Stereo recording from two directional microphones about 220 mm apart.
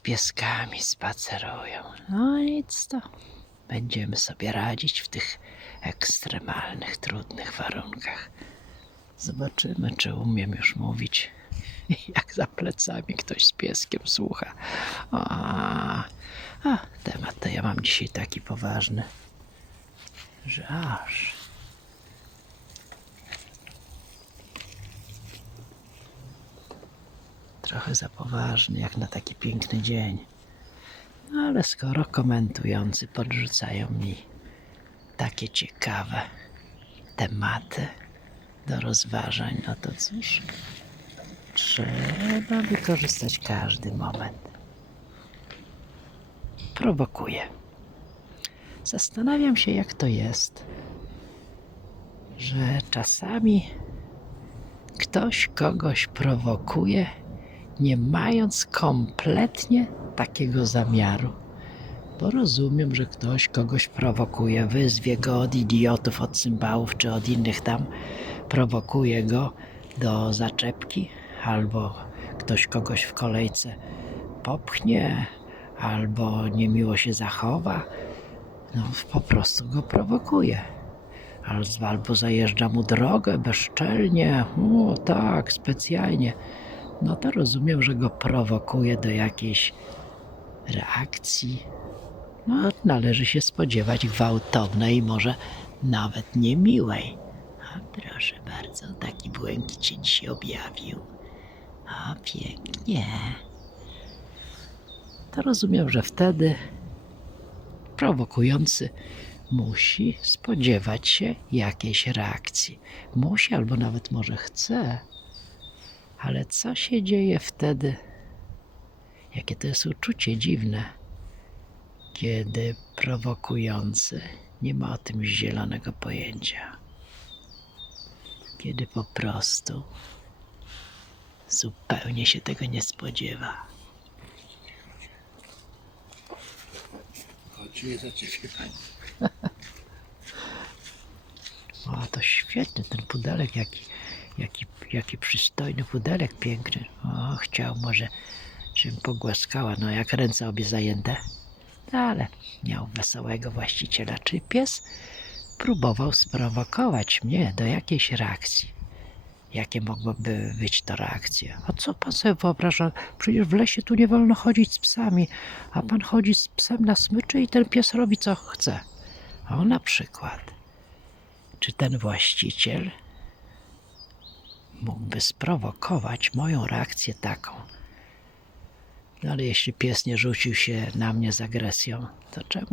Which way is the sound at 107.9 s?
Centre (ahead or behind).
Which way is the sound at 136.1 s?
25° right (ahead or behind).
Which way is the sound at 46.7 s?
5° right (ahead or behind).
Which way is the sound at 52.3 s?
20° left (ahead or behind).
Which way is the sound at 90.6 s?
20° left (ahead or behind).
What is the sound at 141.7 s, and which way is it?
Speech, centre (ahead or behind).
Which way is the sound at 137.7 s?
45° right (ahead or behind).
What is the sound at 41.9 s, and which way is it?
Speech, 65° right (ahead or behind).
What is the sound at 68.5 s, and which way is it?
Speech, 5° left (ahead or behind).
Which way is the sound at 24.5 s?
35° right (ahead or behind).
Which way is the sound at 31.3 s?
10° left (ahead or behind).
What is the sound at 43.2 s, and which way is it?
Speech, 15° right (ahead or behind).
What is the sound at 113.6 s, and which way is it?
Speech, 15° left (ahead or behind).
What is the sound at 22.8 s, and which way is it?
Frying, 45° right (ahead or behind).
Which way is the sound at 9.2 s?
15° right (ahead or behind).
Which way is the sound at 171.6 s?
5° right (ahead or behind).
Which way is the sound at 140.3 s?
15° right (ahead or behind).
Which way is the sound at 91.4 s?
15° left (ahead or behind).